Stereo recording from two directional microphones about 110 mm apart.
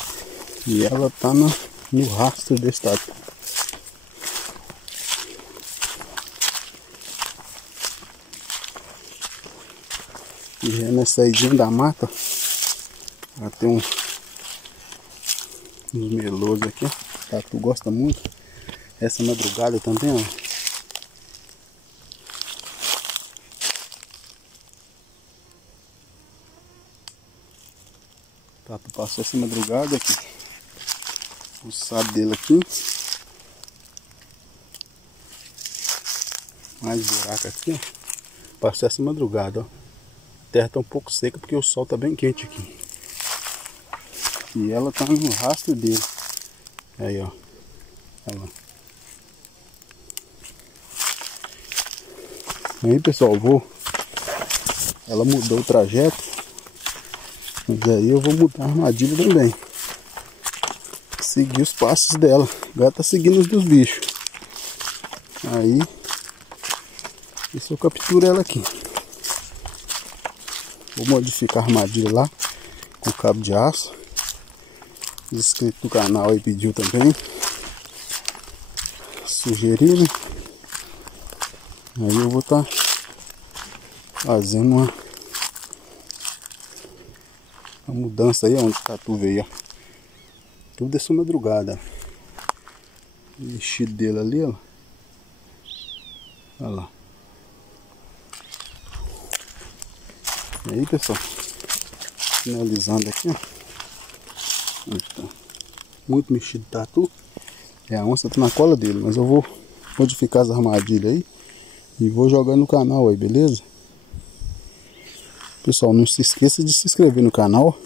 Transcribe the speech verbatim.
E ela tá no, no rastro desse tatu. E é nessa saidinha da mata. Ela tem um, uns melosos aqui. O tatu gosta muito. Essa madrugada também, ó. O tatu passou essa madrugada aqui. O sábio dele aqui. Mais buraco aqui, ó. Passou essa madrugada, ó. A terra tá um pouco seca porque o sol tá bem quente aqui. E ela tá no rastro dele. Aí, ó. Olha lá. Aí, pessoal, eu vou... Ela mudou o trajeto. Mas aí eu vou mudar a armadilha também. Seguir os passos dela. Agora tá seguindo os dos bichos. Aí... Isso eu capturo ela aqui. Vou modificar a armadilha lá. Com cabo de aço. Os inscritos do canal aí pediu também. Sugeriram. Aí eu vou estar tá fazendo uma, uma mudança aí onde o tatu veio, ó. Tudo essa madrugada. O mexido dele ali, ó. Olha lá. E aí, pessoal, finalizando aqui, ó. Onde tá? Muito mexido tatu. É, a onça tá na cola dele, mas eu vou modificar as armadilhas aí e vou jogar no canal aí, beleza? Pessoal, não se esqueça de se inscrever no canal.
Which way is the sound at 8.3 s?
10° left (ahead or behind).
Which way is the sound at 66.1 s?
5° left (ahead or behind).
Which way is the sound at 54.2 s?
55° left (ahead or behind).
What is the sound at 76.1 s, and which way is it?
Speech, 40° left (ahead or behind).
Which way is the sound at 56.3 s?
65° left (ahead or behind).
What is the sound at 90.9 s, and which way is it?
Speech, 10° left (ahead or behind).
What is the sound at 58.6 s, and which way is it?
Speech, 15° left (ahead or behind).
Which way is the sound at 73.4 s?
25° left (ahead or behind).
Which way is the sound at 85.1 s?
5° right (ahead or behind).